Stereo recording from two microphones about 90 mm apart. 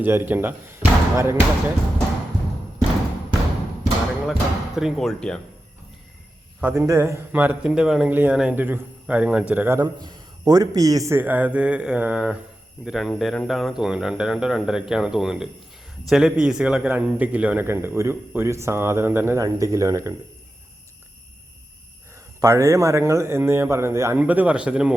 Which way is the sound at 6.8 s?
30° right (ahead or behind).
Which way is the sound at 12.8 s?
5° right (ahead or behind).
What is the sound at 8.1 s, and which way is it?
Speech, 15° right (ahead or behind).